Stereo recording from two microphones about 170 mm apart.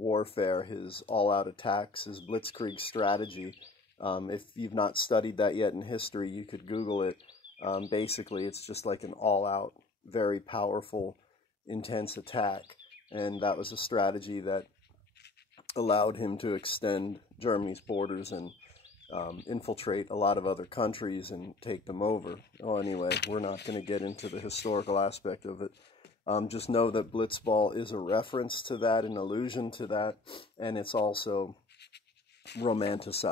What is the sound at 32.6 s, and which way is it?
Speech, 35° left (ahead or behind).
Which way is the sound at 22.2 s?
70° left (ahead or behind).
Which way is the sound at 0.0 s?
35° left (ahead or behind).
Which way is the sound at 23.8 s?
40° left (ahead or behind).